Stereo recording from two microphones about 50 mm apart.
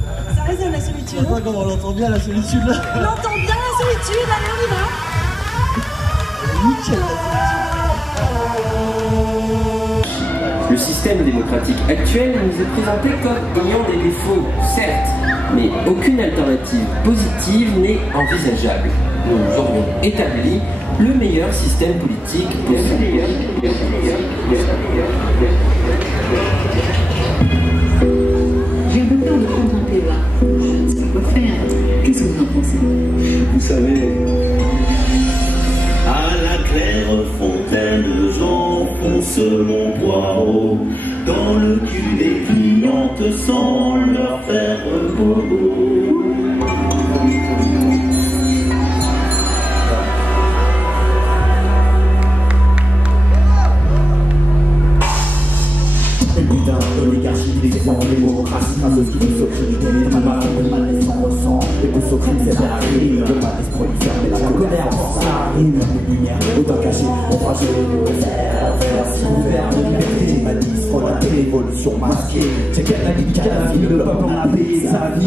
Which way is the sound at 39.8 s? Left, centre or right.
Left.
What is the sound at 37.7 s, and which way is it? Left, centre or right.
Music, left.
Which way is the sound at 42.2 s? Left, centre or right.
Left.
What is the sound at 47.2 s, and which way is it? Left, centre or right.
Music, left.